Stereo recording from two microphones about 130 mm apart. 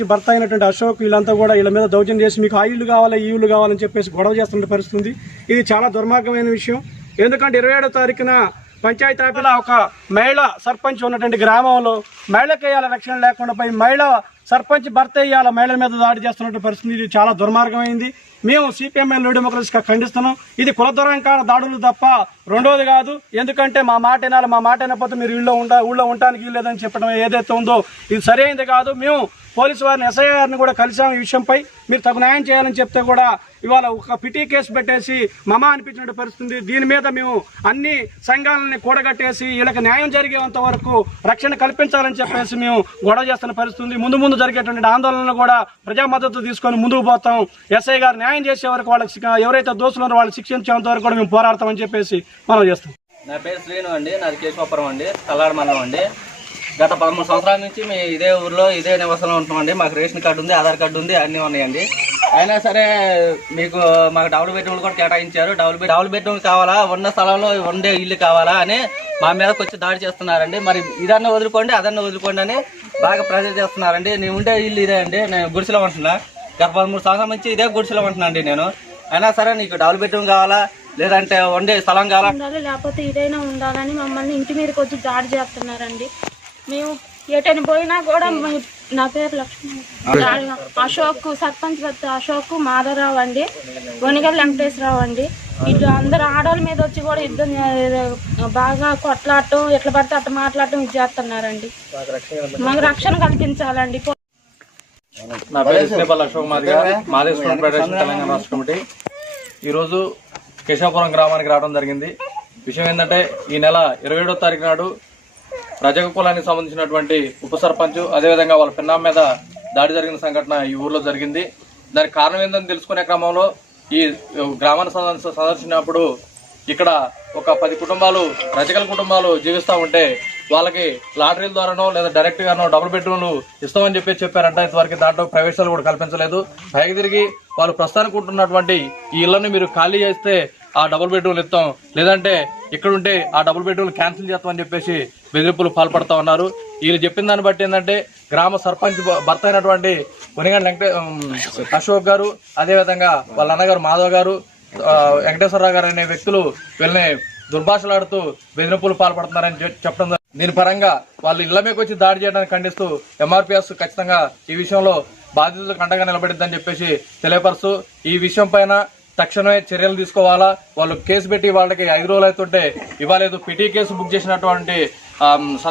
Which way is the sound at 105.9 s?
15° left (ahead or behind).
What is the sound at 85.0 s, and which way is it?
Speech, centre (ahead or behind).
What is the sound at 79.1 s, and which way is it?
A man's voice, 35° right (ahead or behind).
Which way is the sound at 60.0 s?
70° left (ahead or behind).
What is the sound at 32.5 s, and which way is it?
Speech, 40° left (ahead or behind).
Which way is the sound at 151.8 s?
25° left (ahead or behind).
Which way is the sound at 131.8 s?
15° left (ahead or behind).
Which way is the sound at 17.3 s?
85° right.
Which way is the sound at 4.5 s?
65° left (ahead or behind).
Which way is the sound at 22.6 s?
65° right (ahead or behind).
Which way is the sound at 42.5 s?
Centre (ahead or behind).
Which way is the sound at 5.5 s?
75° left (ahead or behind).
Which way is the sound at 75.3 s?
35° right (ahead or behind).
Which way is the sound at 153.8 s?
25° left (ahead or behind).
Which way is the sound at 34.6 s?
70° left (ahead or behind).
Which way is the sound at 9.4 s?
Centre (ahead or behind).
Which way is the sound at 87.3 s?
Centre (ahead or behind).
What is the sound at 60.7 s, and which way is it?
A man's voice, 85° left.